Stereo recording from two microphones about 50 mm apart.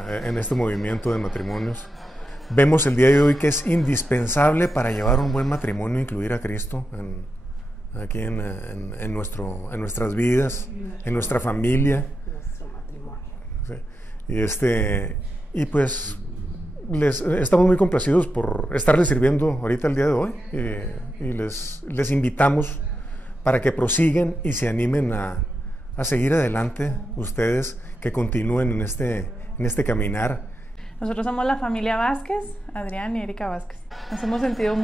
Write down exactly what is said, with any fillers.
en este movimiento de matrimonios. Vemos el día de hoy que es indispensable para llevar un buen matrimonio incluir a Cristo en, aquí en, en, en, nuestro, en nuestras vidas, en nuestra familia. Nuestro matrimonio. Sí. Y, este, y pues les, estamos muy complacidos por estarles sirviendo ahorita el día de hoy y, y les, les invitamos para que prosigan y se animen a, a seguir adelante ustedes, que continúen en este, en este caminar. Nosotros somos la familia Vázquez, Adrián y Erika Vázquez. Nos hemos sentido muy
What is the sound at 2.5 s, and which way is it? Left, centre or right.
Speech, left.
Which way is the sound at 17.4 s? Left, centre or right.
Left.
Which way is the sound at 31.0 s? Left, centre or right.
Left.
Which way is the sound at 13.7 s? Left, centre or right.
Left.